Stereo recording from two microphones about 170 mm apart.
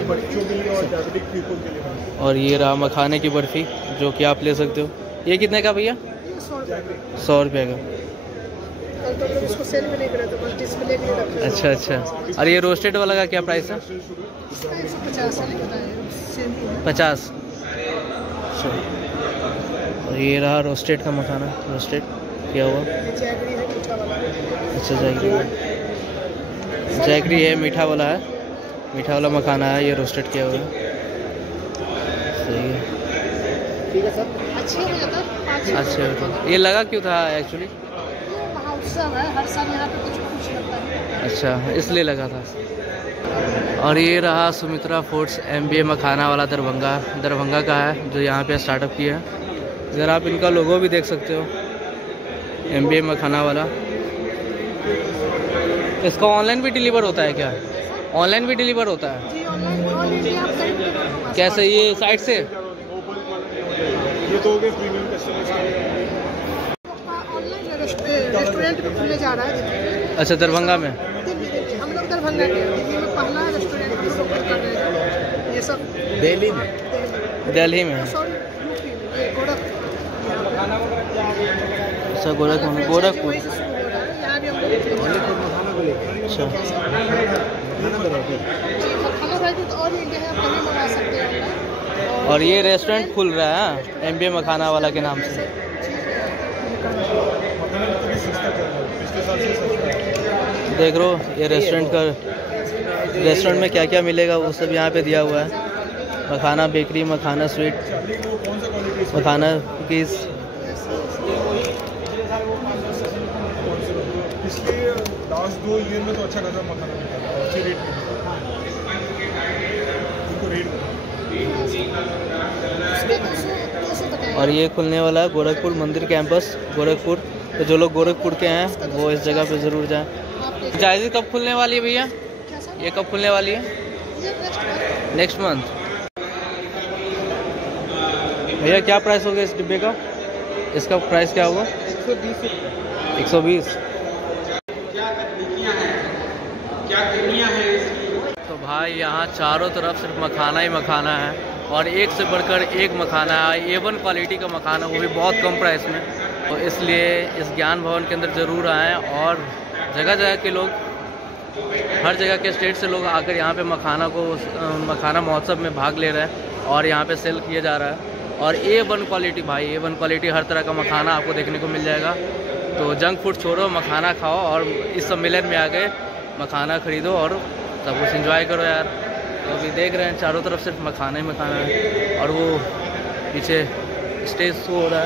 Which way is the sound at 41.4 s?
5° right (ahead or behind).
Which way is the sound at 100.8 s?
5° right (ahead or behind).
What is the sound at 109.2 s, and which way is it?
Speech, 5° left (ahead or behind).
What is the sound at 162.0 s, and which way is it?
A man's voice, centre (ahead or behind).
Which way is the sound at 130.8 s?
5° left (ahead or behind).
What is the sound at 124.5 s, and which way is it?
Speech, 5° right (ahead or behind).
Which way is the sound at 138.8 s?
15° left (ahead or behind).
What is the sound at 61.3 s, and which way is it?
A man's voice, centre (ahead or behind).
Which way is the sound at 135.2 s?
Centre (ahead or behind).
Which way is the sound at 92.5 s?
10° left (ahead or behind).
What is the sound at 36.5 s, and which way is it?
A man's voice, centre (ahead or behind).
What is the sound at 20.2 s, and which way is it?
A man's voice, 5° right (ahead or behind).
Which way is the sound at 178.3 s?
Centre (ahead or behind).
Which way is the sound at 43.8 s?
5° right (ahead or behind).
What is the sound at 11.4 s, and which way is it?
A man's voice, 5° right (ahead or behind).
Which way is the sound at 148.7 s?
Centre (ahead or behind).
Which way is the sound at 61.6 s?
25° right (ahead or behind).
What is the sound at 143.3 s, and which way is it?
A man's voice, 10° left (ahead or behind).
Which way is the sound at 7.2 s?
Centre (ahead or behind).